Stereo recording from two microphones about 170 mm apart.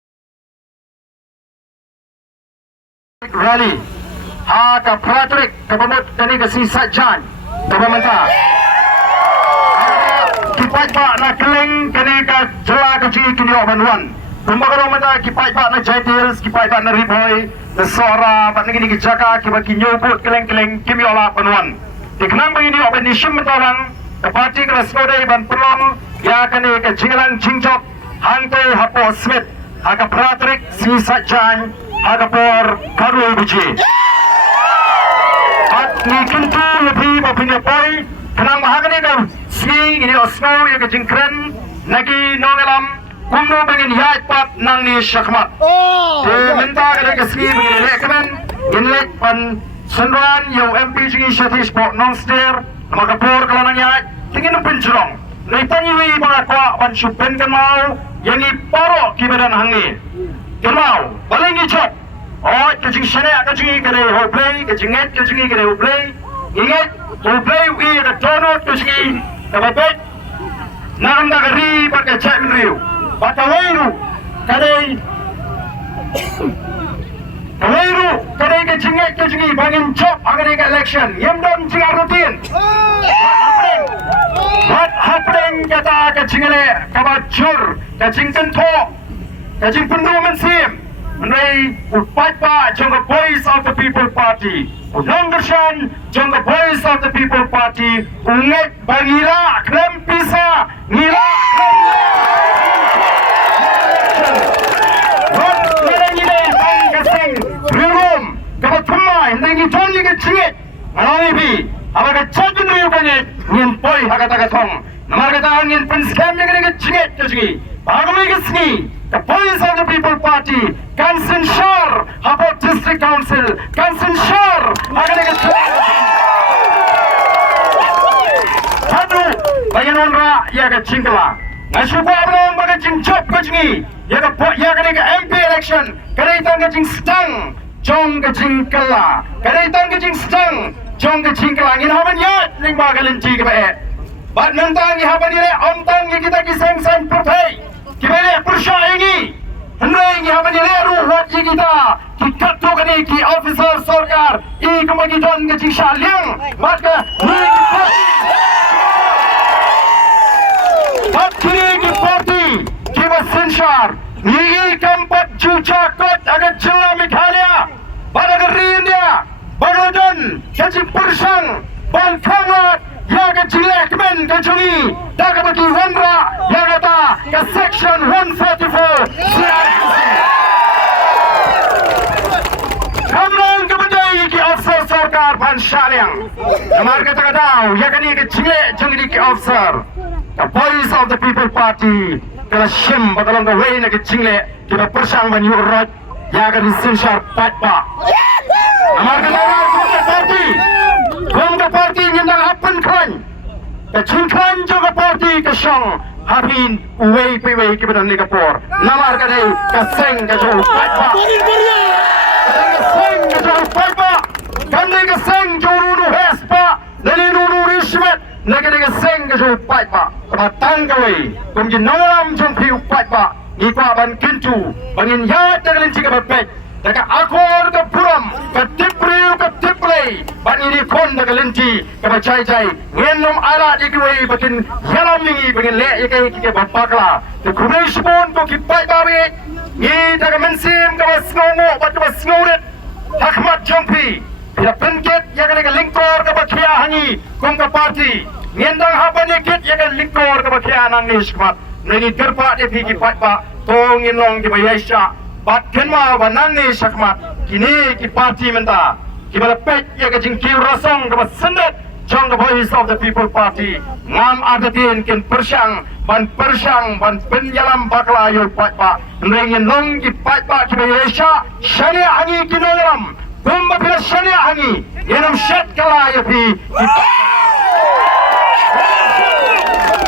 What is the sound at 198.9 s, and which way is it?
A man's voice, 25° left (ahead or behind).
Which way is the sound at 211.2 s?
40° left (ahead or behind).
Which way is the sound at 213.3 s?
20° left (ahead or behind).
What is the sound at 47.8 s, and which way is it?
A man's voice, 15° left (ahead or behind).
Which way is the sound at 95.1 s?
10° left (ahead or behind).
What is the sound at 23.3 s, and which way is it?
A man's voice, 15° left (ahead or behind).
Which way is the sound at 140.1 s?
Centre (ahead or behind).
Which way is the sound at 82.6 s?
80° right.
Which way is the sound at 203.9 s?
25° left (ahead or behind).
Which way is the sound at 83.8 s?
80° right.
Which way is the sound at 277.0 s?
60° left (ahead or behind).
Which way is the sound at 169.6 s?
15° left (ahead or behind).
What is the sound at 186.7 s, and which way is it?
A man's voice, 25° left (ahead or behind).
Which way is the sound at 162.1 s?
20° left (ahead or behind).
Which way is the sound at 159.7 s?
45° left (ahead or behind).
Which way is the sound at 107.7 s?
15° left (ahead or behind).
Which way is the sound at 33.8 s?
45° left (ahead or behind).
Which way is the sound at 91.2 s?
10° left (ahead or behind).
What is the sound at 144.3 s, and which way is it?
A man's voice, centre (ahead or behind).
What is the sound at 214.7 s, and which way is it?
A man's voice, 20° left (ahead or behind).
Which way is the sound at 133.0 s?
10° left (ahead or behind).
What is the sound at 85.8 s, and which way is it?
A man's voice, 15° left (ahead or behind).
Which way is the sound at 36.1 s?
15° left (ahead or behind).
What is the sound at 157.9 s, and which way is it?
Speech, 45° left (ahead or behind).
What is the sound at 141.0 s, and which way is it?
A man's voice, centre (ahead or behind).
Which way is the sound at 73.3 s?
Centre (ahead or behind).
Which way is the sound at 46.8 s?
15° left (ahead or behind).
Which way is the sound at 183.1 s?
20° left (ahead or behind).